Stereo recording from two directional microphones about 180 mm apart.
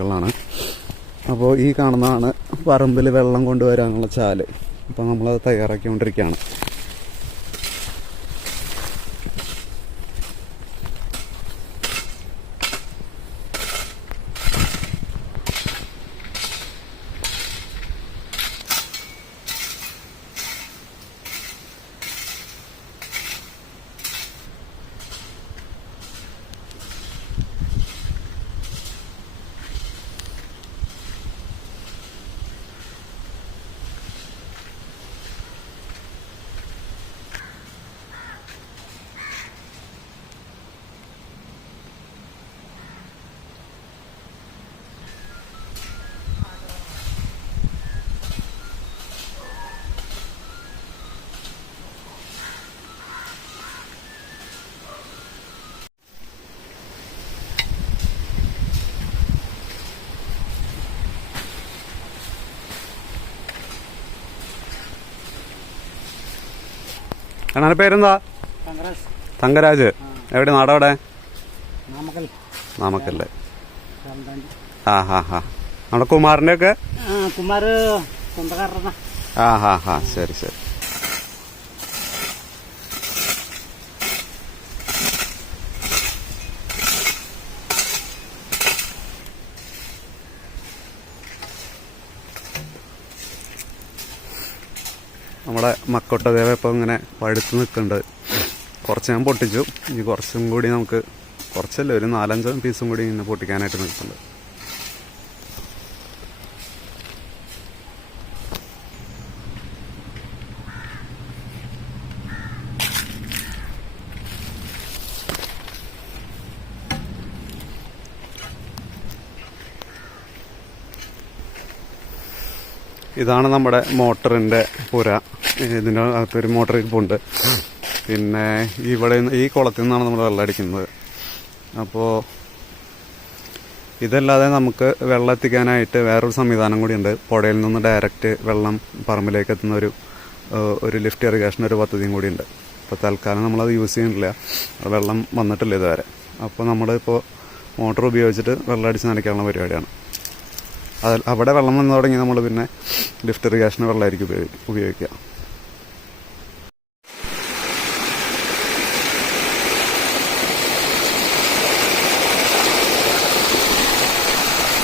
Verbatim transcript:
ാണ് അപ്പോൾ ഈ കാണുന്നതാണ് പറമ്പിൽ വെള്ളം കൊണ്ടുവരാനുള്ള ചാല്. അപ്പോൾ നമ്മളത് തയ്യാറാക്കിക്കൊണ്ടിരിക്കുകയാണ്. അണ്ണാന്റെ പേരെന്താ? തങ്കരാജ്. എവിടെ നാടെവിടെ? നാമക്കല്ലേ. ആ ഹാ ഹാ നമ്മുടെ കുമാറിന്റെ ഒക്കെ ആ ഹാ ഹാ ശരി ശരി. നമ്മുടെ മക്കൊട്ടദേവ ഇപ്പം ഇങ്ങനെ പഴുത്ത് നിൽക്കുന്നുണ്ട്. കുറച്ച് ഞാൻ പൊട്ടിച്ചു. ഇനി കുറച്ചും കൂടി നമുക്ക്, കുറച്ചല്ല ഒരു നാലഞ്ച് പീസും കൂടി ഇങ്ങനെ പൊട്ടിക്കാനായിട്ട് നിൽക്കുന്നുണ്ട്. ഇതാണ് നമ്മുടെ മോട്ടറിൻ്റെ പുര. ഇതിൻ്റെ അകത്തൊരു മോട്ടർ ഇരിപ്പുണ്ട്. പിന്നെ ഇവിടെ ഈ കുളത്തിൽ നിന്നാണ് നമ്മൾ വെള്ളം അടിക്കുന്നത്. അപ്പോൾ ഇതല്ലാതെ നമുക്ക് വെള്ളം എത്തിക്കാനായിട്ട് വേറൊരു സംവിധാനം കൂടിയുണ്ട്. പുഴയിൽ നിന്ന് ഡയറക്റ്റ് വെള്ളം പറമ്പിലേക്ക് എത്തുന്ന ഒരു ഒരു ലിഫ്റ്റ് ഇറിഗേഷൻ ഒരു പദ്ധതിയും കൂടിയുണ്ട്. അപ്പോൾ തൽക്കാലം നമ്മളത് യൂസ് ചെയ്യുന്നില്ല, വെള്ളം വന്നിട്ടില്ല ഇതുവരെ. അപ്പോൾ നമ്മളിപ്പോൾ മോട്ടർ ഉപയോഗിച്ചിട്ട് വെള്ളം അടിച്ച് നനയ്ക്കാനുള്ള പരിപാടിയാണ്. അത് അവിടെ വെള്ളം വന്നു തുടങ്ങി നമ്മൾ പിന്നെ ലിഫ്റ്റ് ഇറിഗേഷന് വെള്ളമായിരിക്കും ഉപയോഗിക്കുക ഉപയോഗിക്കുക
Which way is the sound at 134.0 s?
Centre (ahead or behind).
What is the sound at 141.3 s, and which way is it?
A man's voice, 5° left (ahead or behind).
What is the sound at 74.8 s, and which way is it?
Speech, 15° right (ahead or behind).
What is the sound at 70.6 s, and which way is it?
Speech, 15° right (ahead or behind).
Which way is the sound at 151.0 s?
Centre (ahead or behind).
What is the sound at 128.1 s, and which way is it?
Speech, 5° right (ahead or behind).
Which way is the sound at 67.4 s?
5° right (ahead or behind).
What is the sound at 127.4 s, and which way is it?
Speech, 20° right (ahead or behind).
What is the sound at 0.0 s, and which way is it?
Speech, 25° right (ahead or behind).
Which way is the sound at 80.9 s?
10° right (ahead or behind).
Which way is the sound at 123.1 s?
5° right (ahead or behind).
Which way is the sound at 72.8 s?
15° right (ahead or behind).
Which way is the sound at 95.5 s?
Centre (ahead or behind).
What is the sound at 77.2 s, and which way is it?
Speech, 5° left (ahead or behind).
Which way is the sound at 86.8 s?
Centre (ahead or behind).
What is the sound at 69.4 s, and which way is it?
A man's voice, 15° right (ahead or behind).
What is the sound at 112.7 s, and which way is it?
Crushing, 40° left (ahead or behind).